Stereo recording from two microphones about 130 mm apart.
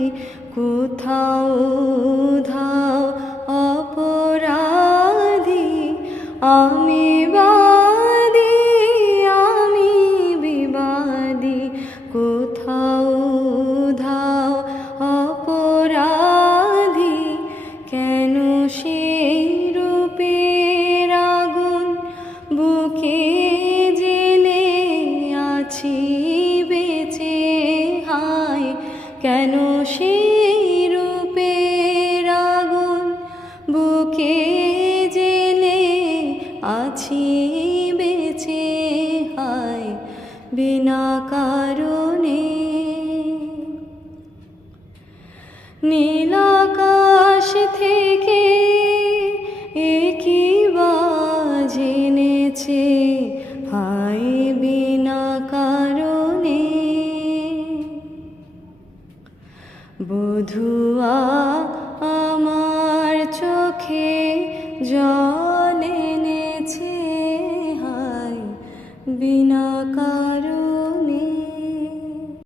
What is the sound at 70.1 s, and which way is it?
Music, 45° left (ahead or behind).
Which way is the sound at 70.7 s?
25° left (ahead or behind).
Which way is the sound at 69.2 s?
10° left (ahead or behind).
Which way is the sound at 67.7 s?
35° left (ahead or behind).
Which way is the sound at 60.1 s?
5° left (ahead or behind).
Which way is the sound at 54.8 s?
Centre (ahead or behind).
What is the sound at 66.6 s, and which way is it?
Music, 20° left (ahead or behind).